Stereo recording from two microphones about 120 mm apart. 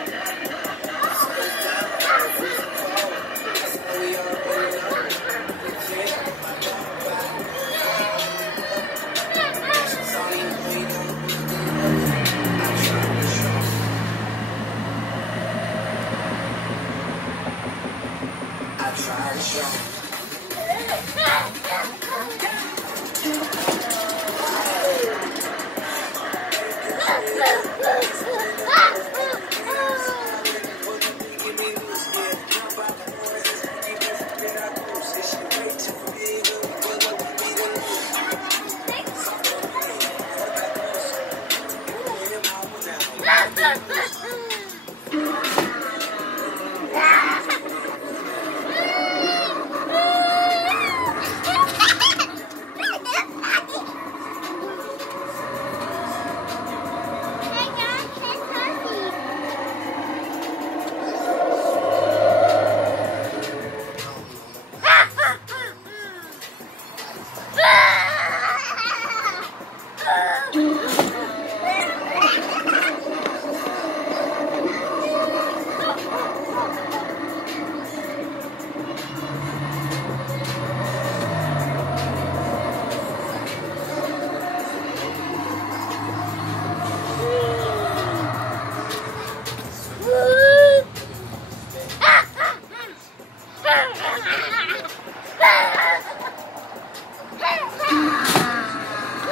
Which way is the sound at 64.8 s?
15° right (ahead or behind).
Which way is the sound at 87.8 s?
25° left (ahead or behind).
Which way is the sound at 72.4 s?
35° left (ahead or behind).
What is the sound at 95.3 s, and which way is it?
Child singing, 15° left (ahead or behind).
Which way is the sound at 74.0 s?
30° left (ahead or behind).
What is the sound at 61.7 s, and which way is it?
Music, 45° left (ahead or behind).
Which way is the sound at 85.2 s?
50° left (ahead or behind).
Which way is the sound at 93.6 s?
15° right (ahead or behind).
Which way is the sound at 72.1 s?
60° left (ahead or behind).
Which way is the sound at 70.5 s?
50° left (ahead or behind).